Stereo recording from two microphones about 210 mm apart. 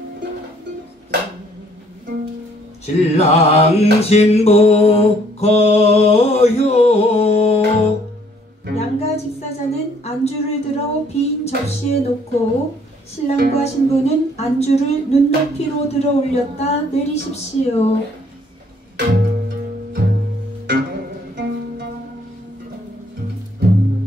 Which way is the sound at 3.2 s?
30° left (ahead or behind).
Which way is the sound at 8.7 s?
30° left (ahead or behind).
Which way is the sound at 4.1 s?
30° left (ahead or behind).